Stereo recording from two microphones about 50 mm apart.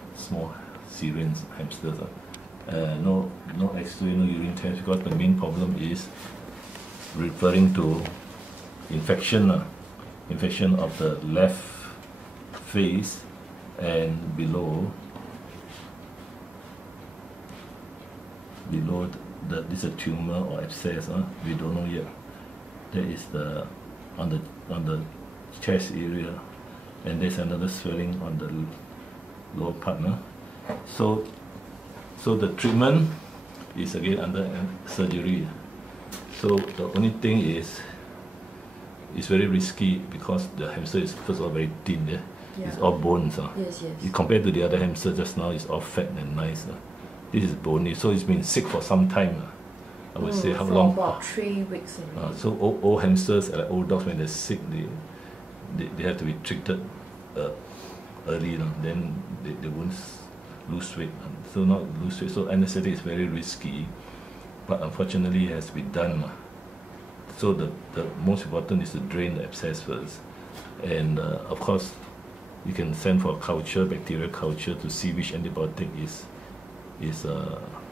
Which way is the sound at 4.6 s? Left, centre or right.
Left.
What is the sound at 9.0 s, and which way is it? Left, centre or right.
Speech, left.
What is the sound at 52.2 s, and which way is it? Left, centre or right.
Speech, centre.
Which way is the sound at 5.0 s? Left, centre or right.
Centre.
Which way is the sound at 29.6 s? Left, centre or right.
Left.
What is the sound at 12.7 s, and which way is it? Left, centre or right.
Speech, left.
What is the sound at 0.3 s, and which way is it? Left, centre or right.
Speech, left.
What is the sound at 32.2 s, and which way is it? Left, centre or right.
Speech, centre.